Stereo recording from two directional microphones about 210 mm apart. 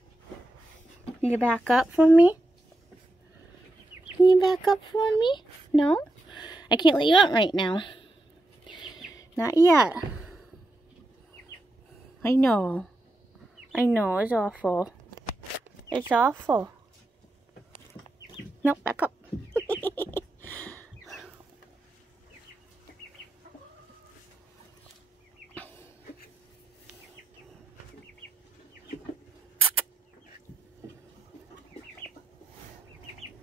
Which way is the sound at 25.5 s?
10° left (ahead or behind).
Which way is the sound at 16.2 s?
10° right (ahead or behind).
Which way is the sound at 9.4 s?
15° left (ahead or behind).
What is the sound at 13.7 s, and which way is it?
Speech, 10° right (ahead or behind).